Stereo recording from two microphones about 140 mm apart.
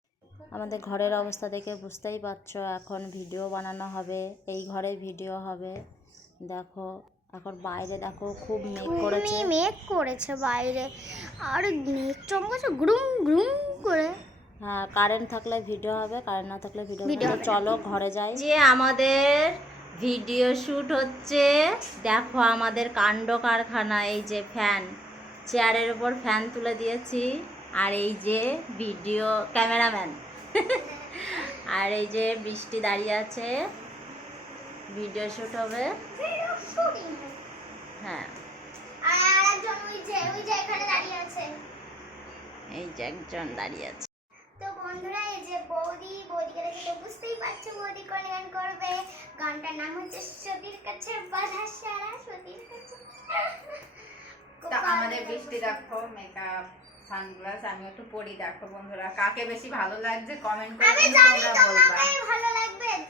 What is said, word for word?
আমাদের ঘরের অবস্থা দেখে বুঝতেই পারছো, এখন ভিডিও বানানো হবে, এই ঘরে ভিডিও হবে। দেখো এখন বাইরে দেখো খুব মেঘ করেছে, মেঘ করেছে বাইরে, আর মেঘ চমকাচ্ছে গ্রুম গ্রুম করে। হ্যাঁ, কারেন্ট থাকলে ভিডিও হবে, কারেন্ট না থাকলে ভিডিও হবে। চলো ঘরে যাই। যে আমাদের ভিডিও শ্যুট হচ্ছে, দেখো আমাদের কাণ্ড কারখানা। এই যে ফ্যান, চেয়ারের উপর ফ্যান তুলে দিয়েছি, আর এই যে ভিডিও ক্যামেরাম্যান, আর এই যে বৃষ্টি দাঁড়িয়ে আছে, ভিডিও শ্যুট হবে। হ্যাঁ, এই যে একজন দাঁড়িয়ে আছে। তো বন্ধুরা, এই যে বৌদি, বৌদিকে দেখে তো বুঝতেই পারছো বৌদি কোন গান করবে। গানটার নাম হচ্ছে সতীর কাছে বাধা সারা, সতীর কাছে। তো আমাদের বৃষ্টি দেখো মেকআপ, সানগ্লাস, আমি একটু পরি। দেখো বন্ধুরা, কাকে বেশি ভালো লাগছে কমেন্ট করে তোমরা বলবা। ভালো লাগবে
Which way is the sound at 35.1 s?
5° left (ahead or behind).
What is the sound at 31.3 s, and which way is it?
A woman's voice, 5° left (ahead or behind).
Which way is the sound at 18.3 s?
Centre (ahead or behind).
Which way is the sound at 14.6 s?
15° left (ahead or behind).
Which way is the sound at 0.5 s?
20° left (ahead or behind).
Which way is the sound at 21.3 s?
Centre (ahead or behind).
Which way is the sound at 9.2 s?
10° right (ahead or behind).